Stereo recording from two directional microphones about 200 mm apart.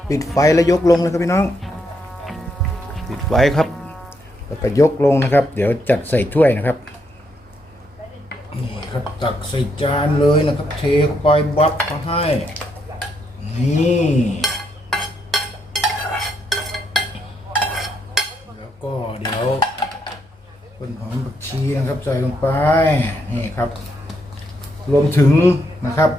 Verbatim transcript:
ปิดไฟแล้วยกลงเลยครับพี่น้องปิดไฟครับแล้วก็ยกลงนะครับเดี๋ยวจัดใส่ถ้วยนะครับนี่ครับตักใส่จานเลยนะครับเทเข้าไปบับเขาให้นี่แล้วก็เดี๋ยวต้นหอมผักชีนะครับใส่ลงไปนี่ครับรวมถึงนะครับ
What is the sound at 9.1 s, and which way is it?
Speech, 25° left (ahead or behind).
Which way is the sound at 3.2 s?
Centre (ahead or behind).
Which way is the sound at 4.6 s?
15° left (ahead or behind).